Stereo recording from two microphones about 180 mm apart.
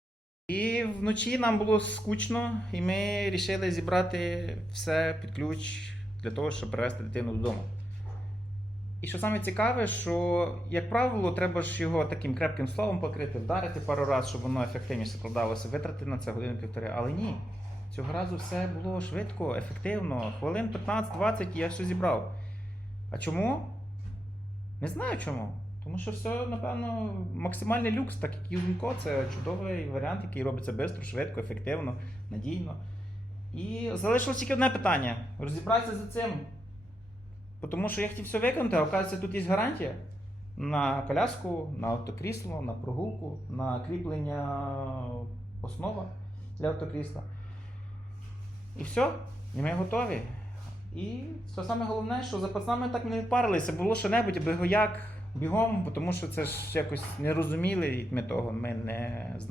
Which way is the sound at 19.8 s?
5° left (ahead or behind).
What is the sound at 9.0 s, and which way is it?
A man's voice, 10° left (ahead or behind).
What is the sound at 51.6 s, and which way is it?
Speech, centre (ahead or behind).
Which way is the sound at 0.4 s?
5° left (ahead or behind).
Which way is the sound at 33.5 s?
5° left (ahead or behind).